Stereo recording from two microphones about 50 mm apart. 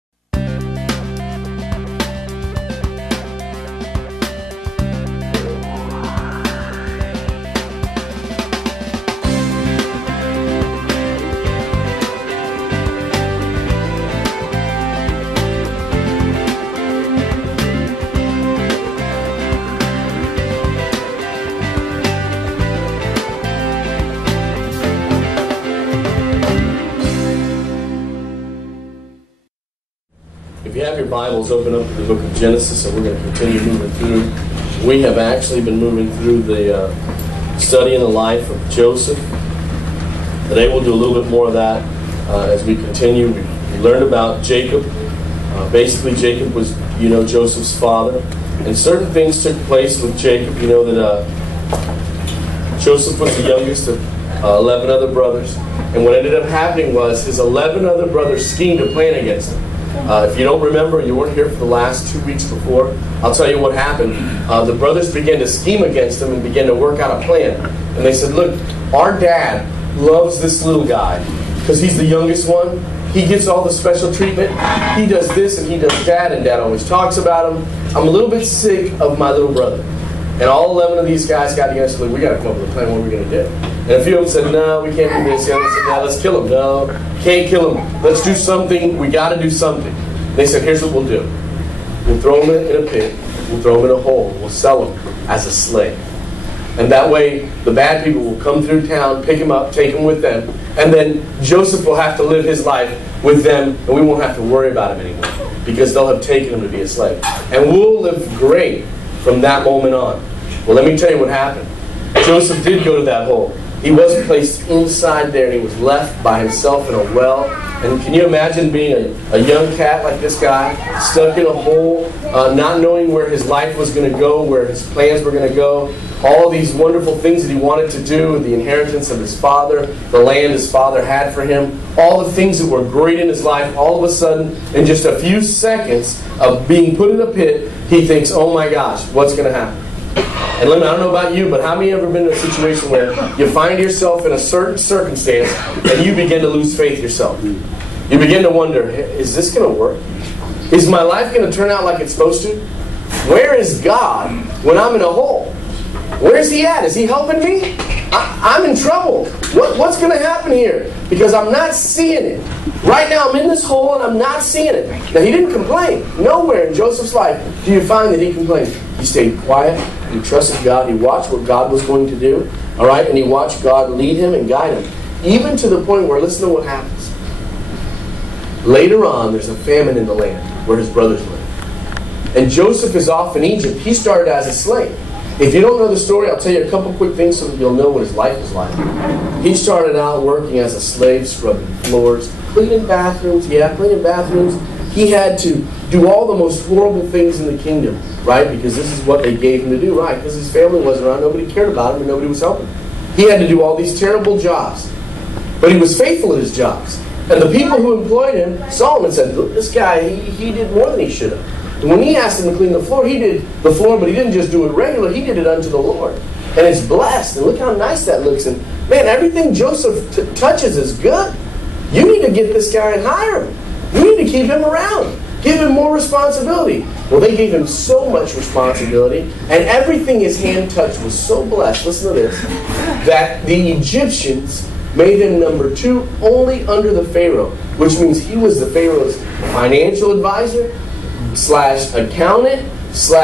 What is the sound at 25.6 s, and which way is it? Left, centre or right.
Music, centre.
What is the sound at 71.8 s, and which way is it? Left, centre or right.
A man's voice, centre.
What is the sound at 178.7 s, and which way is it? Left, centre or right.
Speech, centre.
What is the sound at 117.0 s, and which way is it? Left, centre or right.
Speech, centre.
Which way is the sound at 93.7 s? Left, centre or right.
Centre.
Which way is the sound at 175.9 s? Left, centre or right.
Centre.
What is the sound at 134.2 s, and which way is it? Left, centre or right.
A man's voice, centre.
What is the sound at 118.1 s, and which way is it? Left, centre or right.
A man's voice, centre.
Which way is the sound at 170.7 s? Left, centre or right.
Centre.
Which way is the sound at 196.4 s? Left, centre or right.
Right.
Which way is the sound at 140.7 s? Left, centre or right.
Centre.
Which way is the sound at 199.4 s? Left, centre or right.
Centre.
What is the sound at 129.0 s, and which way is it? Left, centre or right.
A man's voice, right.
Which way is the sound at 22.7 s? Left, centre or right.
Centre.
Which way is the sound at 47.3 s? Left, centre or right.
Centre.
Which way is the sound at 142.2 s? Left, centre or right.
Left.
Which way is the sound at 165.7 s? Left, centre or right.
Centre.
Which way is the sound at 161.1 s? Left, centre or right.
Centre.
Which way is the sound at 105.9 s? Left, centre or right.
Centre.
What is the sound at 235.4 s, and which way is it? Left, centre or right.
A man's voice, centre.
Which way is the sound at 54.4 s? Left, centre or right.
Centre.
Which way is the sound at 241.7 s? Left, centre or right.
Centre.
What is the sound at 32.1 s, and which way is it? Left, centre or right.
Speech, centre.